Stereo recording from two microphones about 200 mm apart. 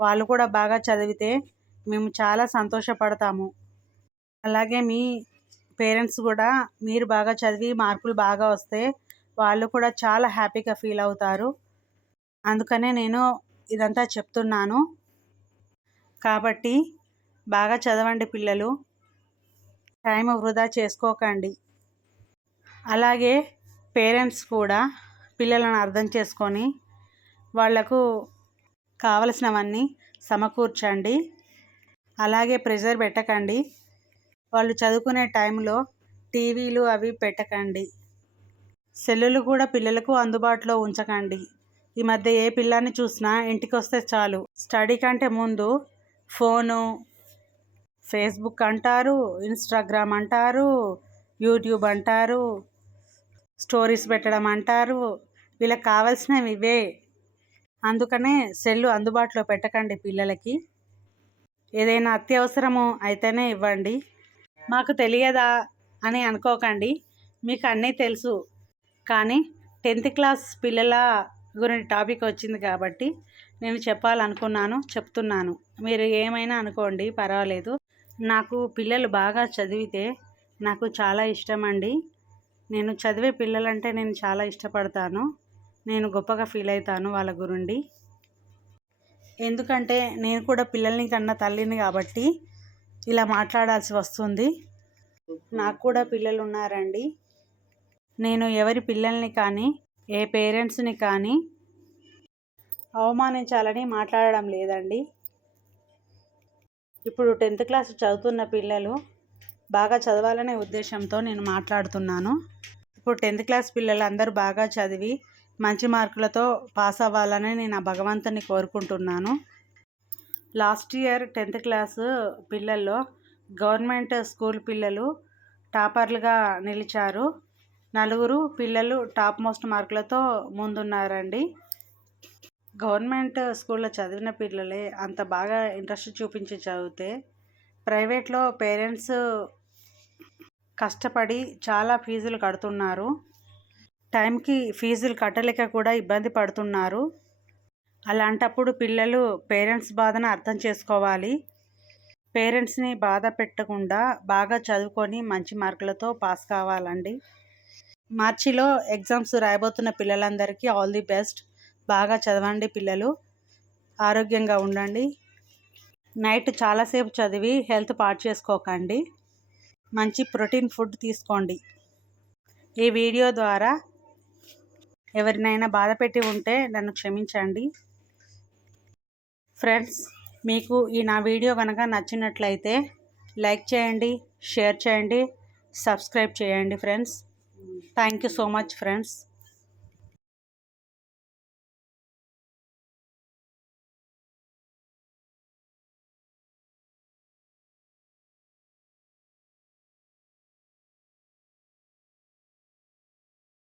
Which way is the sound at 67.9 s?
5° right (ahead or behind).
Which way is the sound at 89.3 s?
15° right (ahead or behind).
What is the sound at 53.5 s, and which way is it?
Speech, 10° right (ahead or behind).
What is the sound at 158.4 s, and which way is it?
Speech, 5° right (ahead or behind).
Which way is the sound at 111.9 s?
10° right (ahead or behind).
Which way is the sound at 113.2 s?
10° right (ahead or behind).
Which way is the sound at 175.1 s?
5° right (ahead or behind).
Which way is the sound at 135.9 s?
10° right (ahead or behind).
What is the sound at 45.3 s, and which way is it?
Speech, 5° right (ahead or behind).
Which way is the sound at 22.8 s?
5° right (ahead or behind).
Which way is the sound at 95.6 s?
10° right (ahead or behind).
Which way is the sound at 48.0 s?
5° right (ahead or behind).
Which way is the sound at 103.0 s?
10° right (ahead or behind).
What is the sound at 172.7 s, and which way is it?
Speech, centre (ahead or behind).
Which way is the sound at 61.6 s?
10° right (ahead or behind).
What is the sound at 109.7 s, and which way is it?
Speech, 10° right (ahead or behind).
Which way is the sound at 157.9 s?
5° right (ahead or behind).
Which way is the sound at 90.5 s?
10° right (ahead or behind).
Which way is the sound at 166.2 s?
5° right (ahead or behind).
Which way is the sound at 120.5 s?
10° right (ahead or behind).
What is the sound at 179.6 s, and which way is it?
Speech, 5° right (ahead or behind).